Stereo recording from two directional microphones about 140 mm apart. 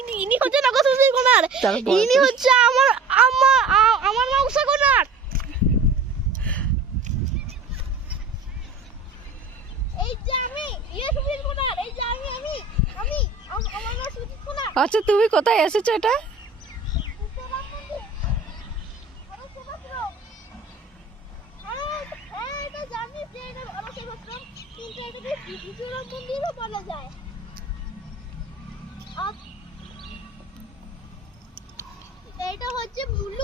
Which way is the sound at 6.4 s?
10° left (ahead or behind).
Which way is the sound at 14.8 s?
5° left (ahead or behind).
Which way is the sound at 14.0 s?
30° left (ahead or behind).